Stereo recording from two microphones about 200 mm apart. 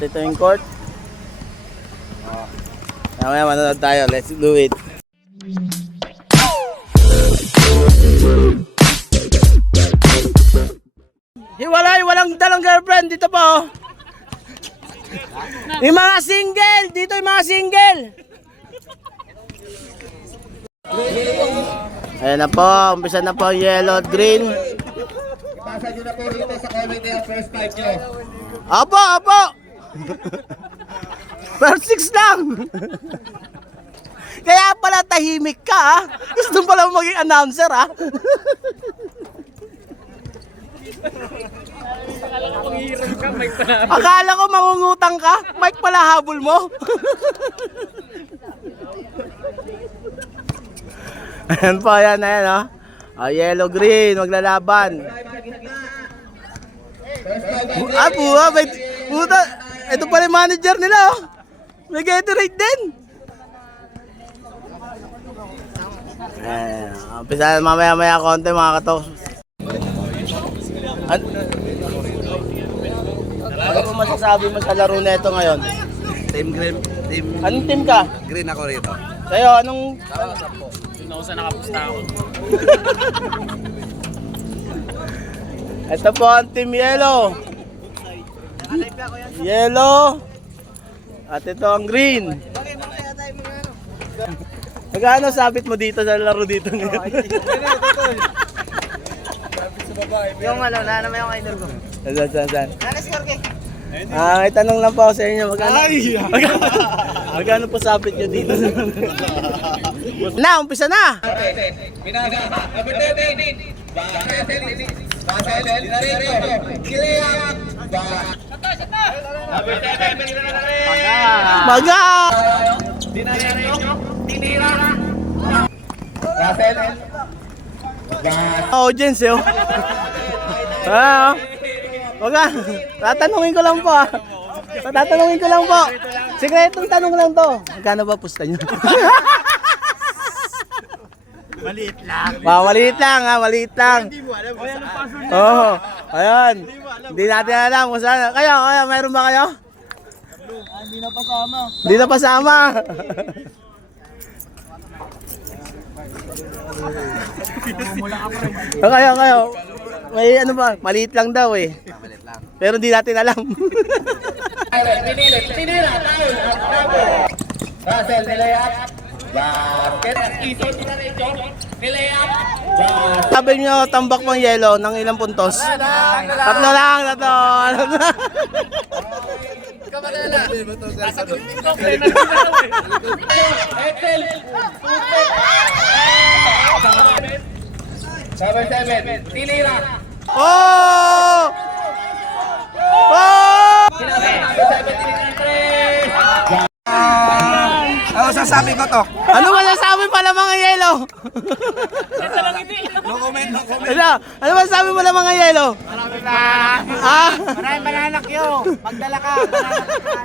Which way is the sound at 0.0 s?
Centre (ahead or behind).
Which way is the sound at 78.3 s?
15° left (ahead or behind).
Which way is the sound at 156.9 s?
15° left (ahead or behind).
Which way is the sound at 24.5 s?
50° left (ahead or behind).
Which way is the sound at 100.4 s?
10° left (ahead or behind).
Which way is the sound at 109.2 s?
35° left (ahead or behind).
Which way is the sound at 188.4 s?
35° left (ahead or behind).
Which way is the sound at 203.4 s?
45° right (ahead or behind).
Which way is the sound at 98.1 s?
10° right (ahead or behind).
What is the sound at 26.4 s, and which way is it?
A man's voice, 15° left (ahead or behind).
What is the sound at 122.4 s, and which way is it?
Music, 25° right (ahead or behind).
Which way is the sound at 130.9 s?
5° right (ahead or behind).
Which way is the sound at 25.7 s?
5° left (ahead or behind).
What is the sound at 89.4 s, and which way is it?
Speech, 10° right (ahead or behind).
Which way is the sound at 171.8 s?
35° right (ahead or behind).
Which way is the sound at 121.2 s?
20° right (ahead or behind).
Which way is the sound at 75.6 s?
45° left (ahead or behind).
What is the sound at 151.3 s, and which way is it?
A man's voice, 25° left (ahead or behind).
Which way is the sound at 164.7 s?
30° right (ahead or behind).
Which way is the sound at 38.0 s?
15° right (ahead or behind).